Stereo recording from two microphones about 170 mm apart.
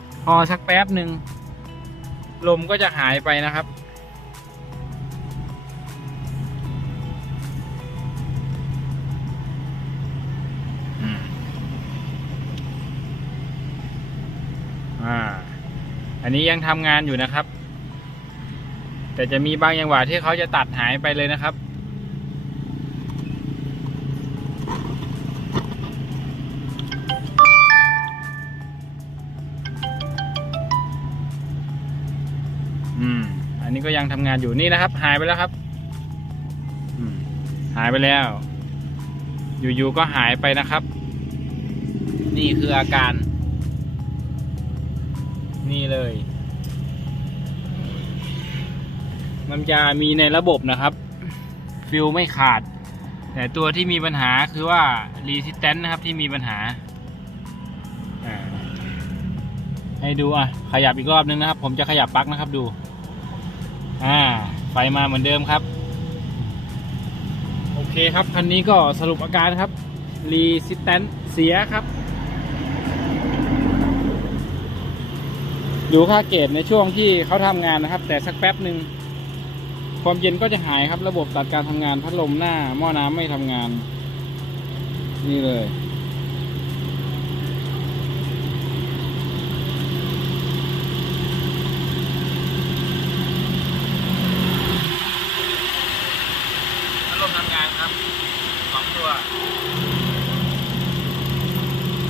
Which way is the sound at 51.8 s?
20° left (ahead or behind).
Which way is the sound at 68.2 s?
30° left (ahead or behind).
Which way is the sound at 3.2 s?
Centre (ahead or behind).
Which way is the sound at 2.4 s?
15° right (ahead or behind).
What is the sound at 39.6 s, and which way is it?
Speech, centre (ahead or behind).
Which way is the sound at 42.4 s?
Centre (ahead or behind).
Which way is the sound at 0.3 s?
15° right (ahead or behind).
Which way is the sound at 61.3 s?
15° left (ahead or behind).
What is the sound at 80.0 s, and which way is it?
Speech, 40° left (ahead or behind).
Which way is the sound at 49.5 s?
20° left (ahead or behind).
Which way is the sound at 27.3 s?
60° right (ahead or behind).